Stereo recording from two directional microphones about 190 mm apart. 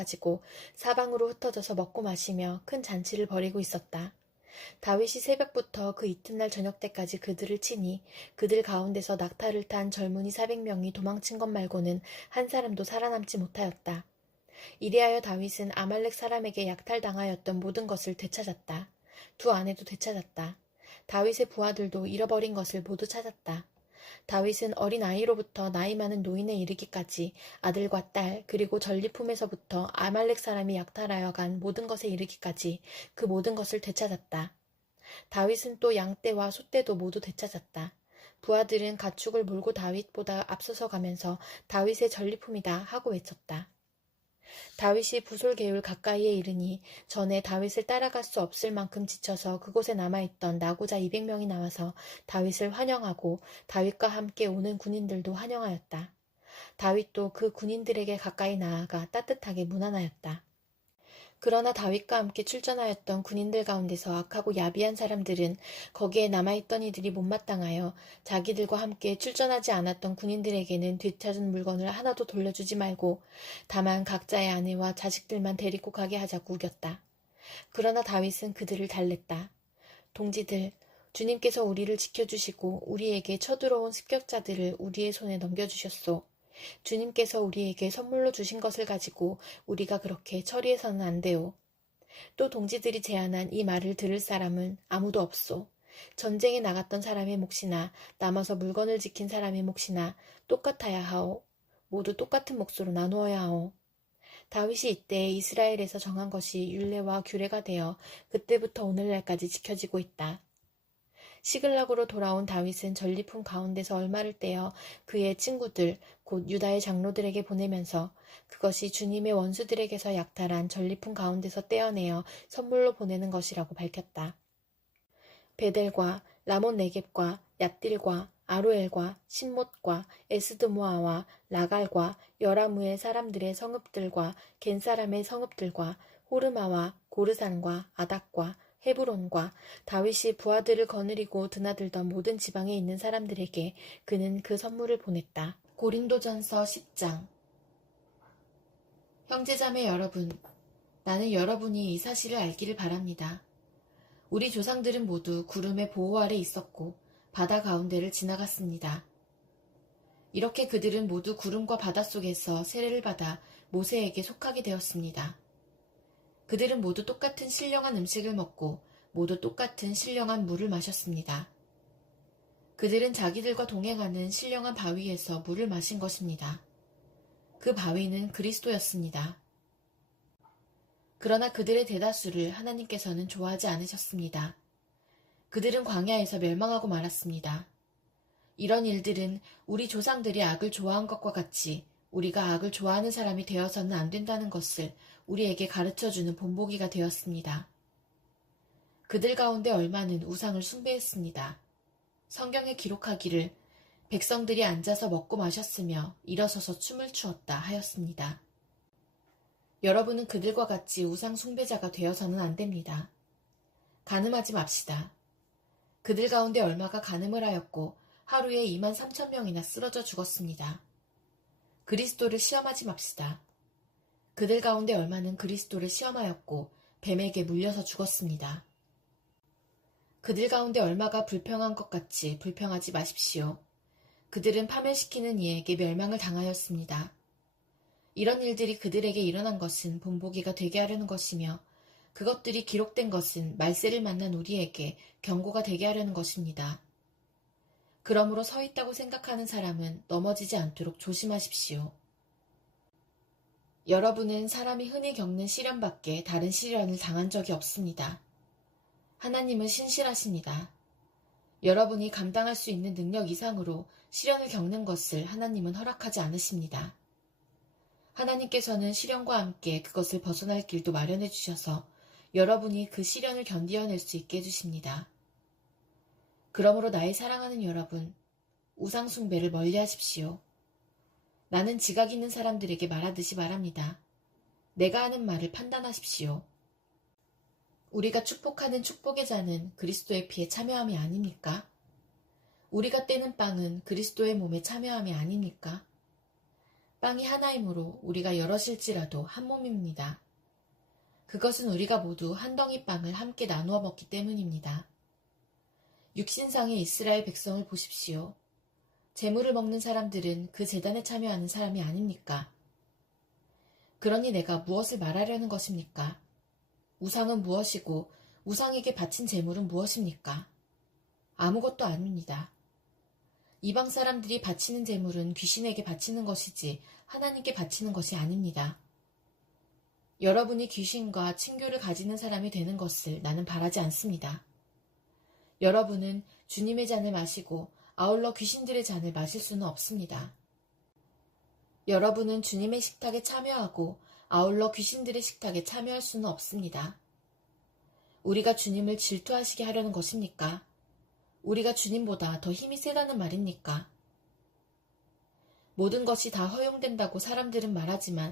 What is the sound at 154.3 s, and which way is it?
Speech, 40° right (ahead or behind).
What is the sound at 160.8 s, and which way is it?
Speech, 45° right (ahead or behind).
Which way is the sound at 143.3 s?
40° right (ahead or behind).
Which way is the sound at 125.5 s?
35° right (ahead or behind).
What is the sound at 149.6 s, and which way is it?
Speech, 40° right (ahead or behind).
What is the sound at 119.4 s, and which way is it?
A woman's voice, 35° right (ahead or behind).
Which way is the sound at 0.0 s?
35° right (ahead or behind).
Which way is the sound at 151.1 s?
40° right (ahead or behind).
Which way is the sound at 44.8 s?
35° right (ahead or behind).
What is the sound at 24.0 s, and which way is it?
A woman's voice, 40° right (ahead or behind).